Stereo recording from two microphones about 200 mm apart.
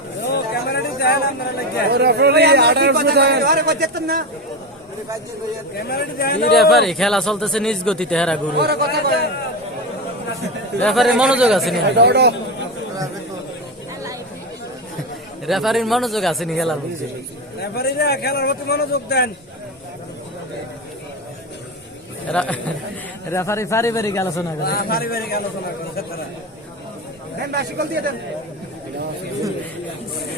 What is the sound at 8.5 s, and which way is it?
A man's voice, 55° right (ahead or behind).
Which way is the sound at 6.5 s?
Centre (ahead or behind).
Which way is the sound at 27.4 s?
55° right (ahead or behind).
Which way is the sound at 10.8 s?
Centre (ahead or behind).